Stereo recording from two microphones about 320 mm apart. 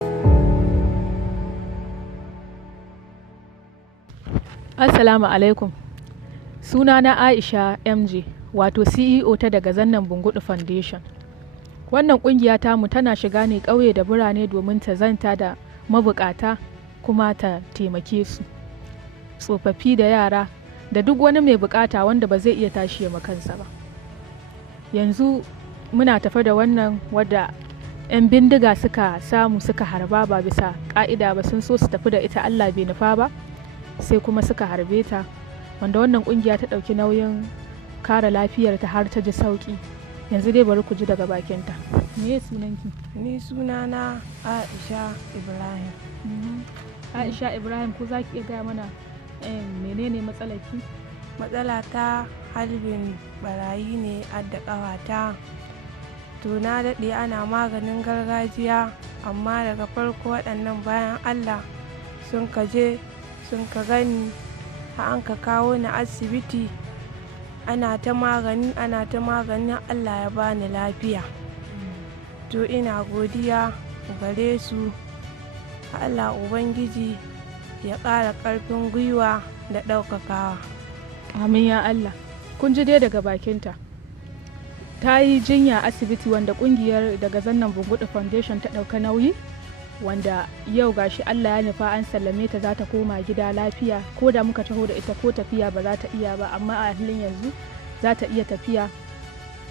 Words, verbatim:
Assalamu alaikum. Sunana Aisha M J, wato C E O ta daga Zannan Bungudu Foundation. Wannan kungiya tamu tana shiga ne ƙauye da birane domin ta zanta da mabukata kuma ta taimake su, tsofaffi da yara da duk wani mai bukata wanda ba zai iya tashi ya makansa ba. Yanzu muna tafa da wannan wadda 'yan bindiga suka samu suka harba ba bisa ka'ida ba, sun so su tafi da ita, Allah bai nufa ba, sai kuma suka harbe ta, wanda wannan kungiya ta ɗauki nauyin kare lafiyarta har ta ji sauki. Yanzu dai bari ku ji daga bakinta. Me sunanki? Ni sunana Aisha Ibrahim. Mm-hmm. Aisha Ibrahim, ko za ki iya gaya mana eh, menene matsalarki? Matsala ta harbin barayi ne adda ƙawata. To na daɗe ana maganin gargajiya, amma daga farko waɗannan bayan Allah sun kaje sun ka gani, an ka kawo ni asibiti, ana ta magani ana ta magani Allah ya bani lafiya. To ina godiya gare su, Allah Ubangiji ya ƙara ƙarfin gwiwa da ɗaukakawa. Amin ya Allah. Kun ji dai daga bakinta, ta yi jinya asibiti wanda ƙungiyar daga Zannan Bungudu Foundation ta ɗauka nauyi, wanda yau gashi Allah ya nufa an sallame ta, za ta koma gida lafiya. Ko da muka taho da ita ko tafiya ba za ta iya ba, amma a halin yanzu za ta iya tafiya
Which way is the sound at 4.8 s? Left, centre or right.
Right.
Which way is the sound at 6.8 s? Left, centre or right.
Right.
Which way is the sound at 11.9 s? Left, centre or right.
Right.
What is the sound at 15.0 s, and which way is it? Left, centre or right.
Speech, right.